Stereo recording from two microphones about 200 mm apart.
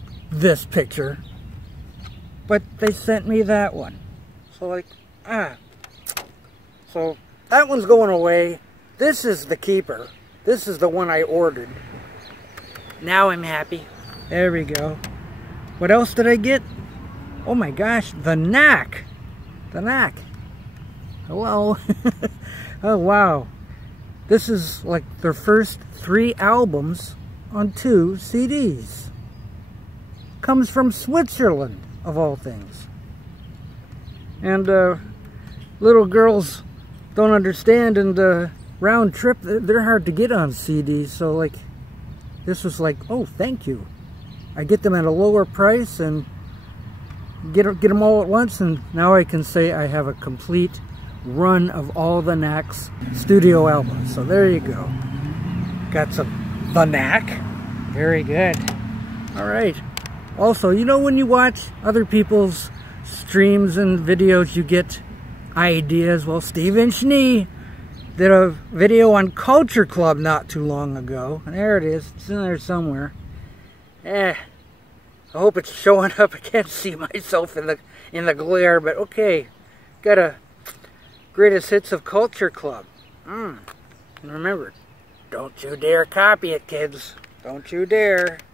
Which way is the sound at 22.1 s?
15° right (ahead or behind).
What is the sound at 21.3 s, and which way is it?
Speech, 15° right (ahead or behind).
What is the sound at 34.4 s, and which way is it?
Speech, 5° right (ahead or behind).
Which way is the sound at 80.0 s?
5° left (ahead or behind).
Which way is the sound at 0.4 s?
15° right (ahead or behind).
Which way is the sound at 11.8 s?
55° right (ahead or behind).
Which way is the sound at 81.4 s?
5° left (ahead or behind).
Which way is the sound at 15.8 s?
5° right (ahead or behind).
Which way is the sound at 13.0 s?
Centre (ahead or behind).